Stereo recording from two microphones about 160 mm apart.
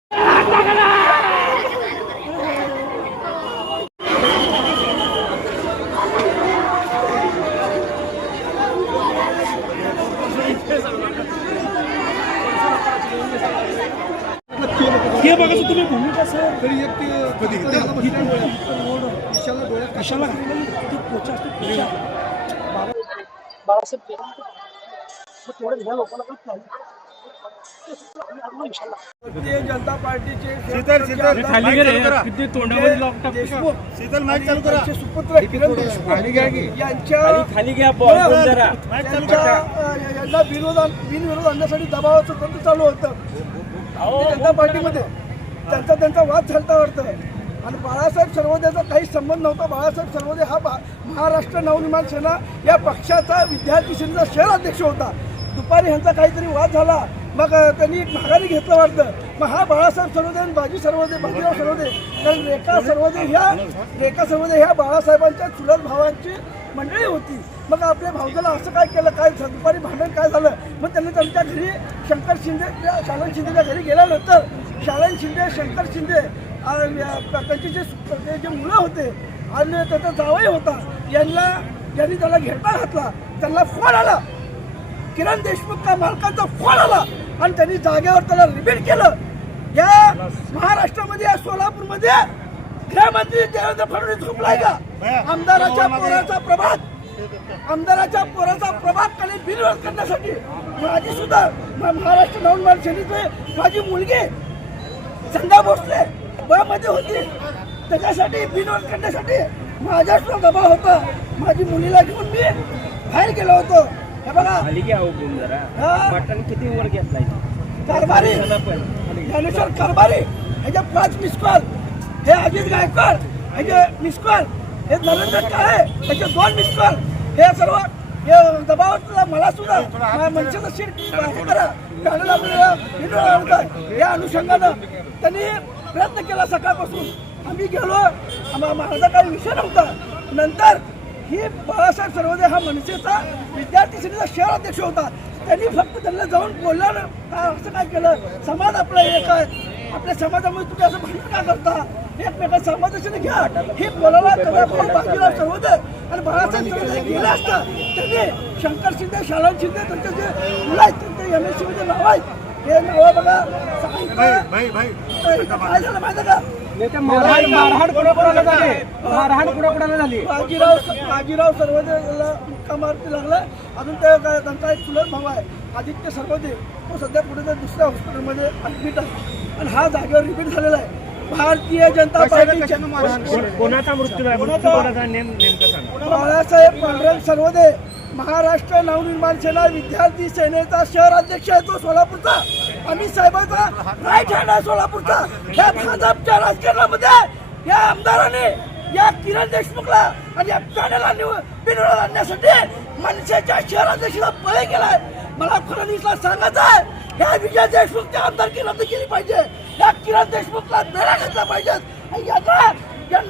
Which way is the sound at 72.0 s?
30° left (ahead or behind).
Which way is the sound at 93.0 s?
25° left (ahead or behind).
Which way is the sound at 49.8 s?
35° left (ahead or behind).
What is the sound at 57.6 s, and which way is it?
Speech, 40° left (ahead or behind).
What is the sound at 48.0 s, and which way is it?
Speech, 35° left (ahead or behind).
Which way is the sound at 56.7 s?
10° left (ahead or behind).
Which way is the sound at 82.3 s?
10° left (ahead or behind).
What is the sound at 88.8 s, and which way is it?
Speech, 15° left (ahead or behind).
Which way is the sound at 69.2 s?
15° left (ahead or behind).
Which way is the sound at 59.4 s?
40° left (ahead or behind).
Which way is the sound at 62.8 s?
35° left (ahead or behind).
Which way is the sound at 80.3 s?
30° left (ahead or behind).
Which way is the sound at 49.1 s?
10° left (ahead or behind).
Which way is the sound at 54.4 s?
10° left (ahead or behind).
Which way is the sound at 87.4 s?
35° left (ahead or behind).